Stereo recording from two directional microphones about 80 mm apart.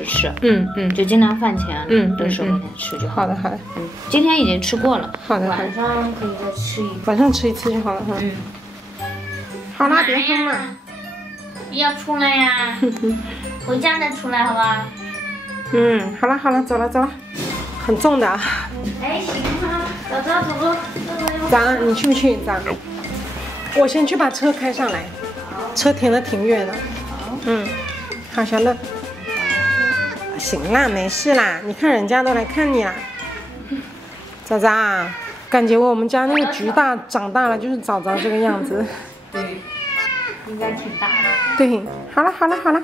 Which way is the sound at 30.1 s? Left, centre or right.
Centre.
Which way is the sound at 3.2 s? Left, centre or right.
Centre.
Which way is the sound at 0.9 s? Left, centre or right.
Centre.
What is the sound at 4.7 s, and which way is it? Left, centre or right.
Speech, centre.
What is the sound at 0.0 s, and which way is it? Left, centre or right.
Speech, centre.